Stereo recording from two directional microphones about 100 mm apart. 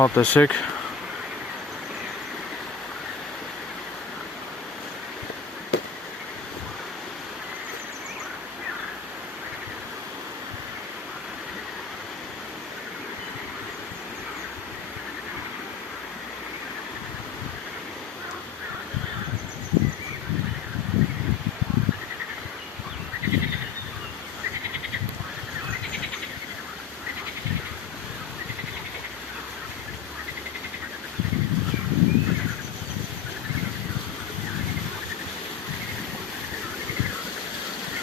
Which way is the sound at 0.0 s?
15° left (ahead or behind).